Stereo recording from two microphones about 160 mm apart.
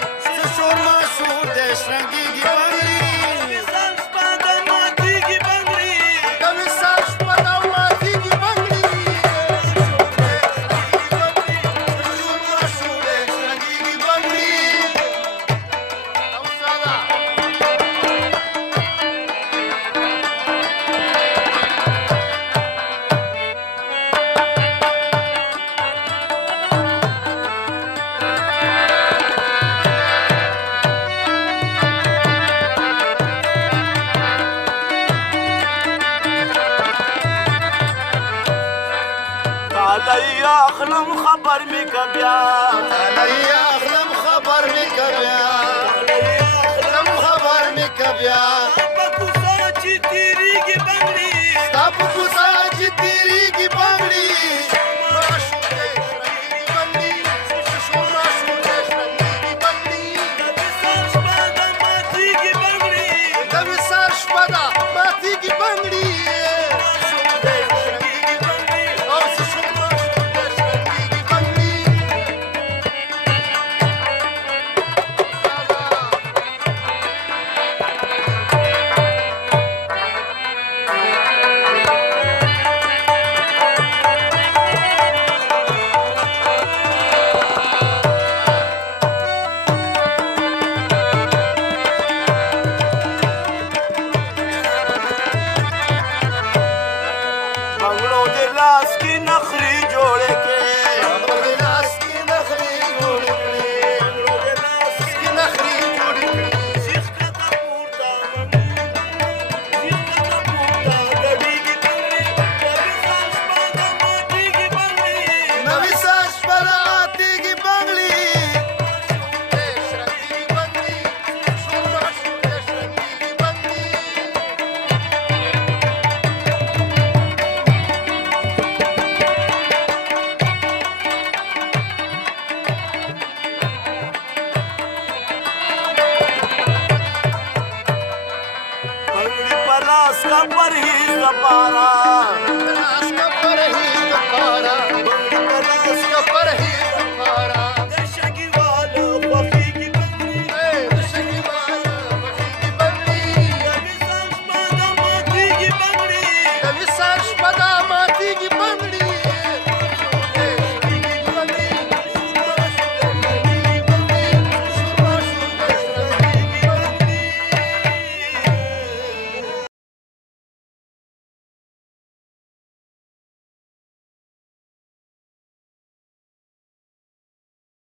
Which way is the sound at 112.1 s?
45° right (ahead or behind).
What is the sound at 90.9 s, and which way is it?
Music, 5° right (ahead or behind).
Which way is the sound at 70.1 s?
75° right (ahead or behind).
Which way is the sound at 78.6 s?
65° right (ahead or behind).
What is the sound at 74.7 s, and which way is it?
Music, 50° right (ahead or behind).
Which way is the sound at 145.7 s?
75° right (ahead or behind).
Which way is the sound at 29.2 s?
Centre (ahead or behind).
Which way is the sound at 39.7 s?
5° right (ahead or behind).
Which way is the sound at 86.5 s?
40° right (ahead or behind).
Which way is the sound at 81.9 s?
60° right (ahead or behind).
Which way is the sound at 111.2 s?
65° right (ahead or behind).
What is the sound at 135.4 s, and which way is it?
Tabla, 50° right (ahead or behind).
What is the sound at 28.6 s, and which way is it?
Music, 10° right (ahead or behind).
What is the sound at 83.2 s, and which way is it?
Music, 60° right (ahead or behind).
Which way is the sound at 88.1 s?
30° right (ahead or behind).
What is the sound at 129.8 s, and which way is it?
Tabla, 80° right.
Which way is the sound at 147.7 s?
70° right (ahead or behind).